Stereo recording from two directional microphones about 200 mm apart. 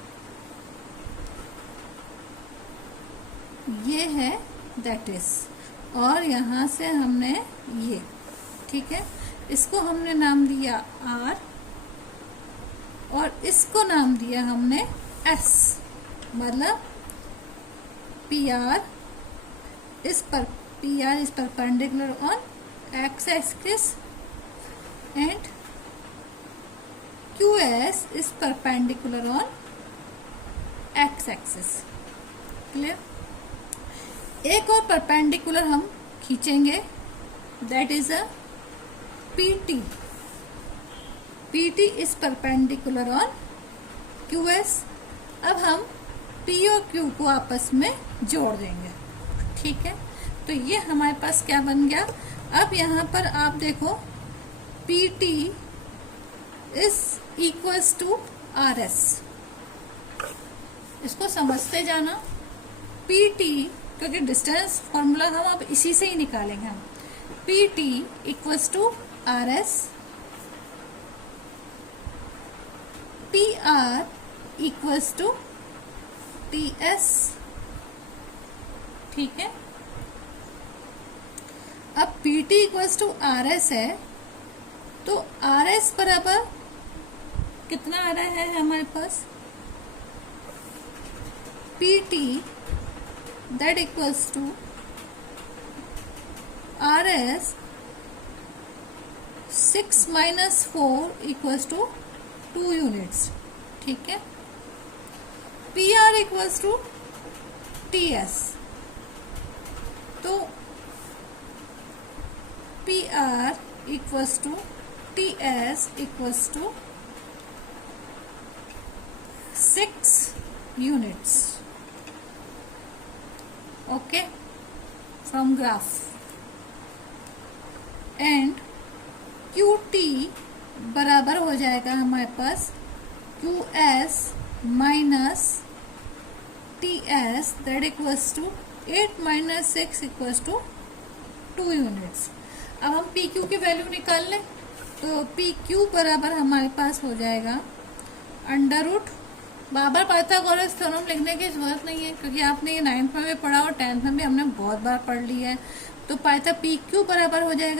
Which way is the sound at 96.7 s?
55° left (ahead or behind).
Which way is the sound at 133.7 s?
55° left (ahead or behind).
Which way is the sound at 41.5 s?
55° left (ahead or behind).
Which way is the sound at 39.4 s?
55° left (ahead or behind).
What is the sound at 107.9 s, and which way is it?
A woman's voice, 55° left (ahead or behind).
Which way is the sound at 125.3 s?
55° left (ahead or behind).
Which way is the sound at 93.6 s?
55° left (ahead or behind).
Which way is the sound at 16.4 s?
55° left (ahead or behind).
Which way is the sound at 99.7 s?
55° left (ahead or behind).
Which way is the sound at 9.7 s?
55° left (ahead or behind).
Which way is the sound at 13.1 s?
55° left (ahead or behind).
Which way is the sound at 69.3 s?
55° left (ahead or behind).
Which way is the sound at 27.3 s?
55° left (ahead or behind).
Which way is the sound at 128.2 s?
55° left (ahead or behind).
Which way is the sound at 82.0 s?
55° left (ahead or behind).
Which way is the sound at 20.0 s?
55° left (ahead or behind).